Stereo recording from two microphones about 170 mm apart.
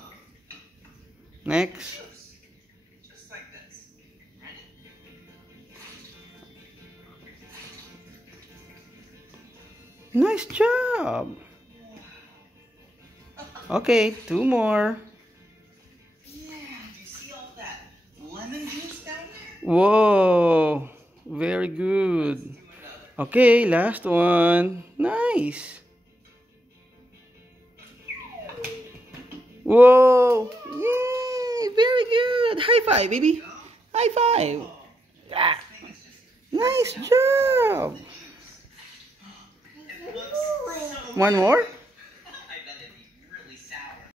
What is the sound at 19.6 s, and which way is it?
Speech, 5° right (ahead or behind).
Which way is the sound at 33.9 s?
40° right (ahead or behind).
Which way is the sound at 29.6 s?
10° right (ahead or behind).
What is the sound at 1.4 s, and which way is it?
Speech, 5° right (ahead or behind).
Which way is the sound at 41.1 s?
20° right (ahead or behind).